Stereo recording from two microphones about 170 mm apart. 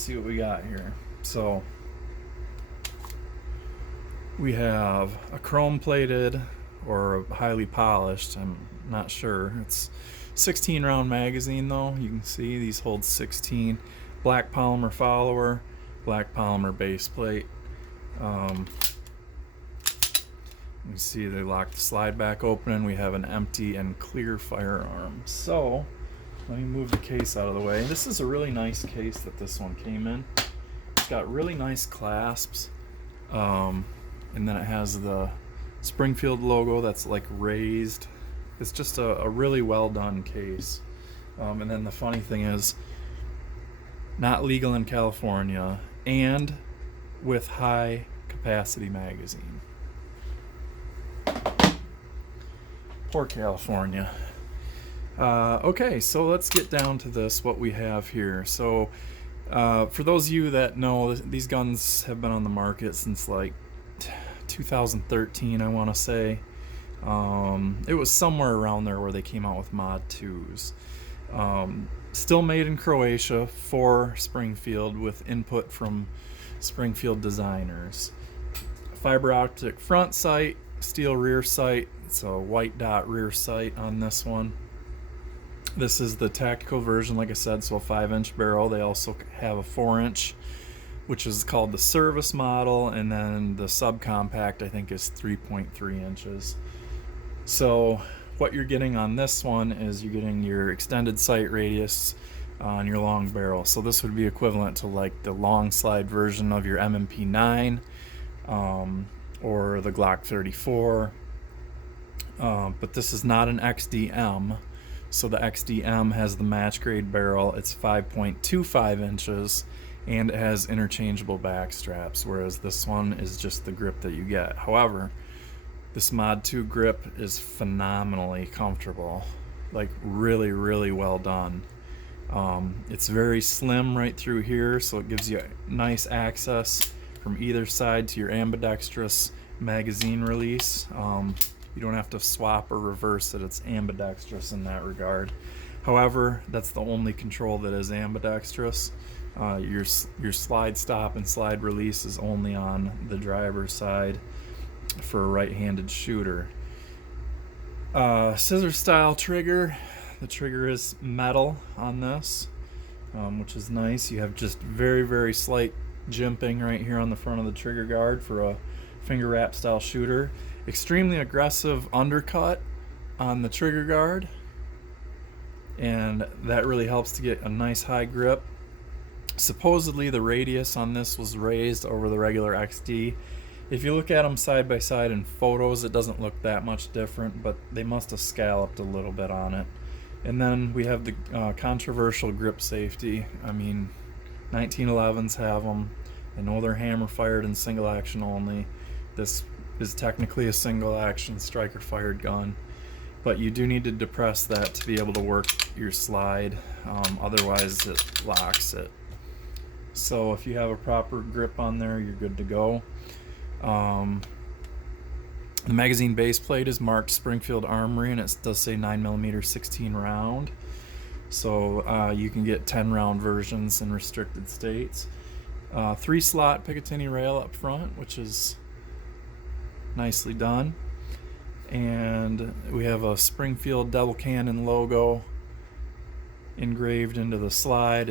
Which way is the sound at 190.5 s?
55° right (ahead or behind).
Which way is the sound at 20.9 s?
65° right (ahead or behind).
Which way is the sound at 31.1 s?
55° right (ahead or behind).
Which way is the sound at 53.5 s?
55° right (ahead or behind).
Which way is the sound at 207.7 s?
5° right (ahead or behind).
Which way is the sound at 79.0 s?
55° right (ahead or behind).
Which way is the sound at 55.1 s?
65° right (ahead or behind).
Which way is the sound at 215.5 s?
60° right (ahead or behind).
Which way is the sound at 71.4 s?
65° right (ahead or behind).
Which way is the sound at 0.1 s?
50° right (ahead or behind).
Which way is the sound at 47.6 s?
55° right (ahead or behind).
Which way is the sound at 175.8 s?
60° right (ahead or behind).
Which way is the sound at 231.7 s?
55° right (ahead or behind).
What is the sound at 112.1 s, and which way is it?
Speech, 55° right (ahead or behind).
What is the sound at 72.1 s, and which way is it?
Speech, 65° right (ahead or behind).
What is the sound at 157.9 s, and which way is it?
Speech, 55° right (ahead or behind).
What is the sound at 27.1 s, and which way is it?
Speech, 55° right (ahead or behind).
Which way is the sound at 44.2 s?
55° right (ahead or behind).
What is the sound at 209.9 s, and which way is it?
Speech, 60° right (ahead or behind).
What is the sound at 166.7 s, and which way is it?
Speech, 65° right (ahead or behind).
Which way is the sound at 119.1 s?
65° right (ahead or behind).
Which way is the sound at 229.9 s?
60° right (ahead or behind).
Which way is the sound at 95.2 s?
60° right (ahead or behind).